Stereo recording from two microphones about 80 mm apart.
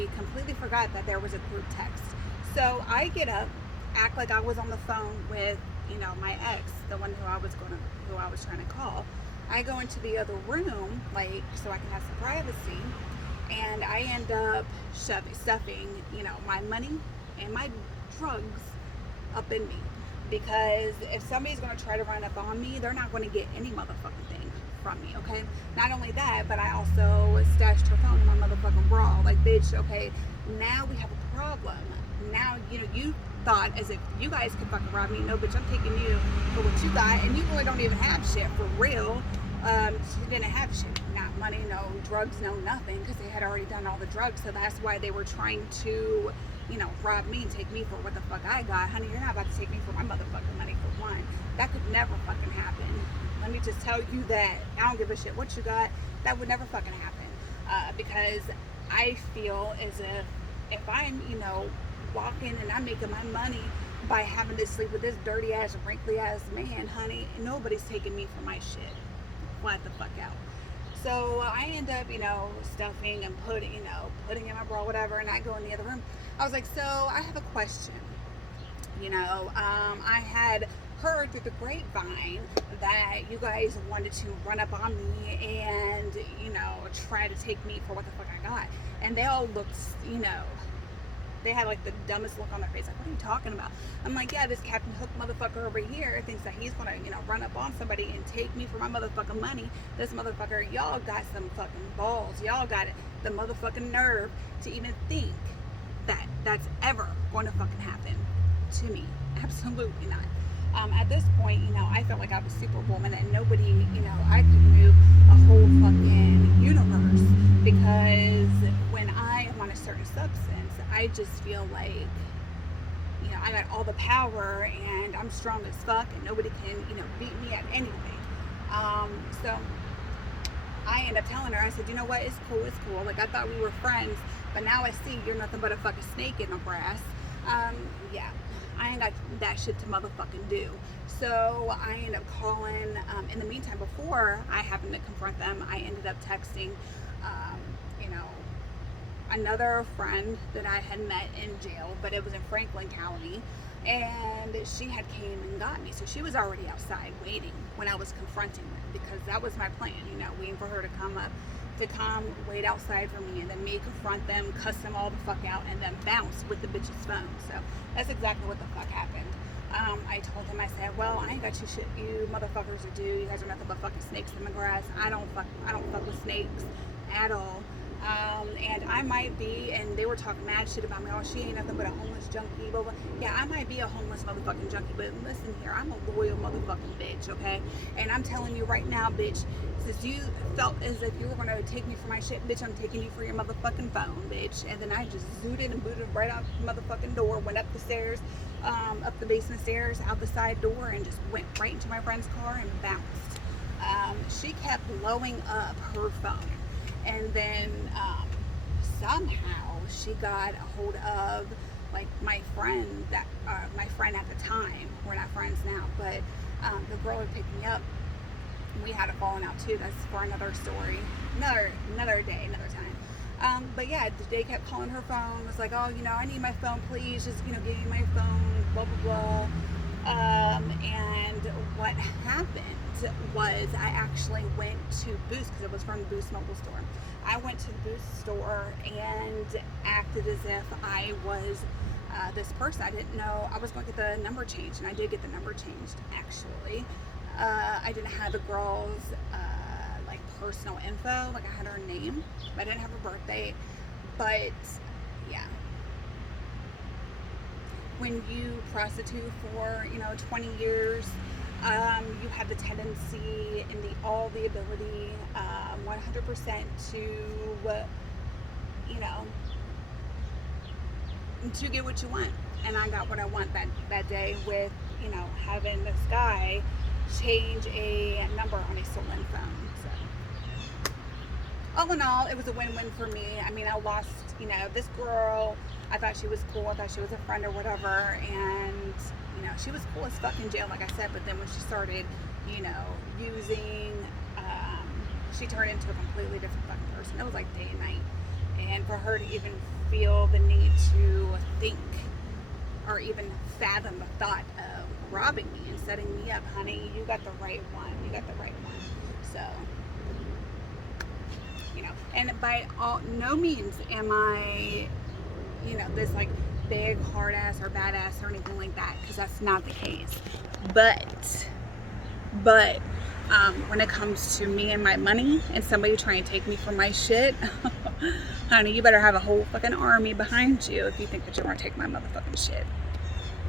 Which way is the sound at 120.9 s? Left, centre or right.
Right.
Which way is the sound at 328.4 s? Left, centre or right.
Right.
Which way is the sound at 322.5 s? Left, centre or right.
Right.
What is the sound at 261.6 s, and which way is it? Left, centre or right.
Speech, right.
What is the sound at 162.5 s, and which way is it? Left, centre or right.
Speech, right.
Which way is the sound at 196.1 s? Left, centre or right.
Right.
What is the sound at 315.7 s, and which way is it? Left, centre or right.
Speech, right.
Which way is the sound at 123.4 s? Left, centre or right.
Right.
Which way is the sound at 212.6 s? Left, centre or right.
Right.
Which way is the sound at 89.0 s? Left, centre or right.
Right.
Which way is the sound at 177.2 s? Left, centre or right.
Right.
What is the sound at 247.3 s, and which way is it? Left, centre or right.
Speech, right.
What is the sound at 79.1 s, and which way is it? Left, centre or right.
Speech, right.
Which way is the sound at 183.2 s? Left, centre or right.
Right.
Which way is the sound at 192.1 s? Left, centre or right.
Right.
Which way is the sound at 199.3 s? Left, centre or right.
Right.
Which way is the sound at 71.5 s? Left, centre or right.
Right.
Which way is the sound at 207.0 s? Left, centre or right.
Right.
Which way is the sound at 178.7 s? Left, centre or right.
Right.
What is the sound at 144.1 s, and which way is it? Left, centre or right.
A woman's voice, right.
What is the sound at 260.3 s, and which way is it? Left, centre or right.
Speech, right.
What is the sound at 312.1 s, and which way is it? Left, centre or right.
Speech, right.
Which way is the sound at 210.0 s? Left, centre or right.
Right.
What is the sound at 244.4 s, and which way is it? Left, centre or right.
Speech, right.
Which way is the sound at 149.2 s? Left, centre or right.
Right.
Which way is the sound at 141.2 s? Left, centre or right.
Right.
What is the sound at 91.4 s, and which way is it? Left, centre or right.
Speech, right.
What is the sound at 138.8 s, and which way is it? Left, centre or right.
Speech, right.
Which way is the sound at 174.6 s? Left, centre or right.
Right.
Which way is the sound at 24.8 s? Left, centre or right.
Right.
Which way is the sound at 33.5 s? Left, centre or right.
Right.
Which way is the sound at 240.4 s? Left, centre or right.
Right.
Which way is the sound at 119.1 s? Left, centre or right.
Right.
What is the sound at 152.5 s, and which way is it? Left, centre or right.
Speech, right.